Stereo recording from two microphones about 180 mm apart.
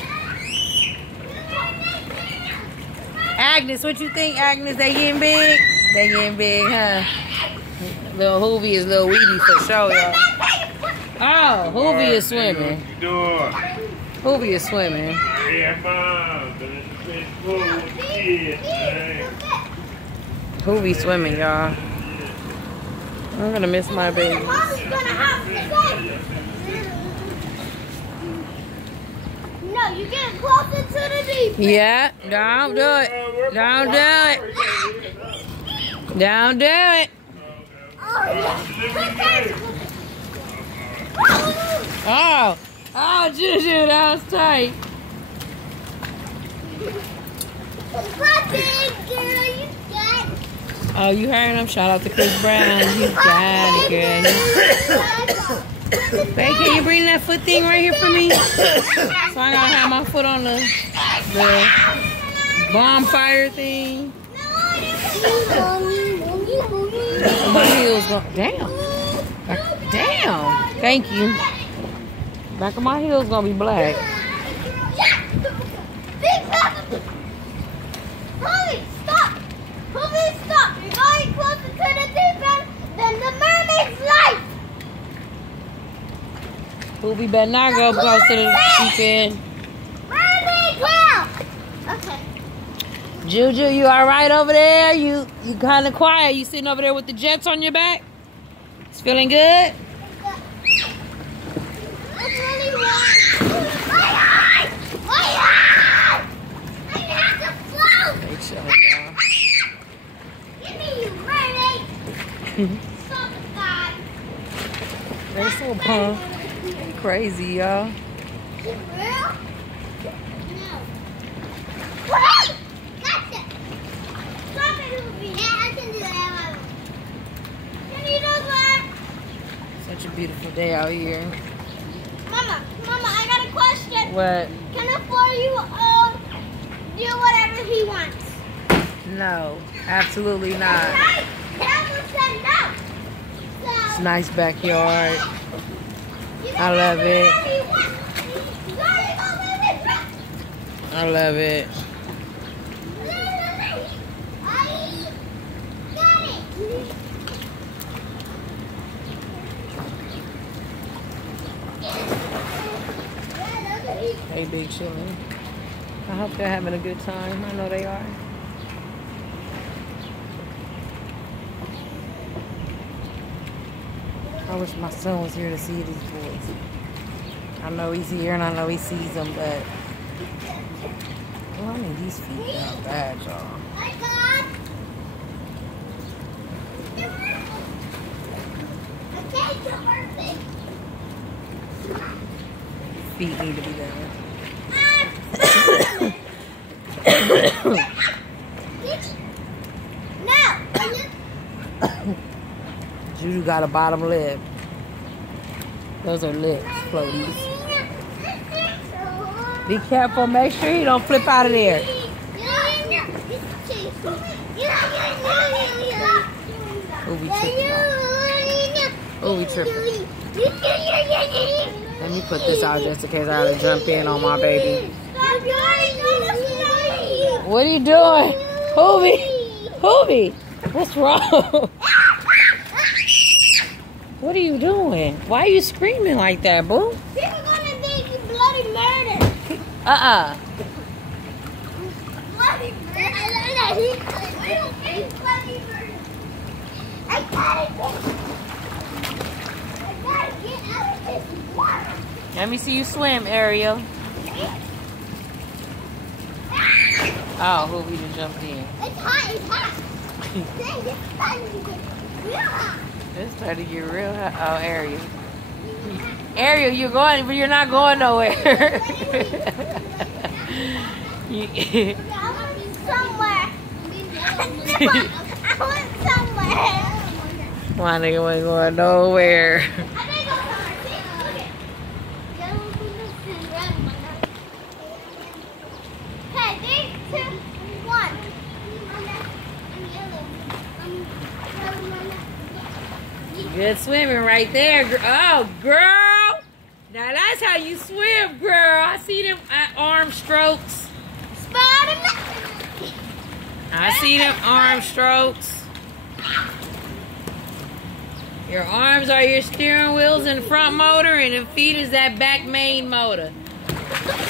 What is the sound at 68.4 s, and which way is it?
A child's voice, 5° left (ahead or behind).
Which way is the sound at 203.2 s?
20° left (ahead or behind).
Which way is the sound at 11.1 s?
35° left (ahead or behind).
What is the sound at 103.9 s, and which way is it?
Screaming, 15° left (ahead or behind).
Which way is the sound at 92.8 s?
25° left (ahead or behind).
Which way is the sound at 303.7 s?
45° left (ahead or behind).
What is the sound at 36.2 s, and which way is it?
Speech, 60° left (ahead or behind).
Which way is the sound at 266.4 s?
10° right (ahead or behind).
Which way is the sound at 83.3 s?
5° right (ahead or behind).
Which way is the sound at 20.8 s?
Centre (ahead or behind).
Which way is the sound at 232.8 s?
25° right (ahead or behind).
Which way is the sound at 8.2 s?
25° left (ahead or behind).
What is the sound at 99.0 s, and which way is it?
Speech, 35° left (ahead or behind).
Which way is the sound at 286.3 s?
25° right (ahead or behind).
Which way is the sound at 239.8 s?
5° right (ahead or behind).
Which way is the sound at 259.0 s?
5° left (ahead or behind).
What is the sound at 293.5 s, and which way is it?
Speech, 45° left (ahead or behind).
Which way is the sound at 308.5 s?
45° left (ahead or behind).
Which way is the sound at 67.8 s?
25° left (ahead or behind).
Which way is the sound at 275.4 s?
5° left (ahead or behind).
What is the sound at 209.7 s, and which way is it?
Speech, 10° left (ahead or behind).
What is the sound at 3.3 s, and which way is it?
A woman's voice, 10° left (ahead or behind).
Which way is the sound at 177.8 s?
15° left (ahead or behind).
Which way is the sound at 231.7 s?
15° right (ahead or behind).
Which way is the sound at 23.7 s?
10° right (ahead or behind).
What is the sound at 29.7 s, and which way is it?
A child's voice, 10° right (ahead or behind).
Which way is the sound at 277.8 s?
Centre (ahead or behind).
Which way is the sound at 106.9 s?
10° right (ahead or behind).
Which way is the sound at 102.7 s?
20° left (ahead or behind).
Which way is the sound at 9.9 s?
15° right (ahead or behind).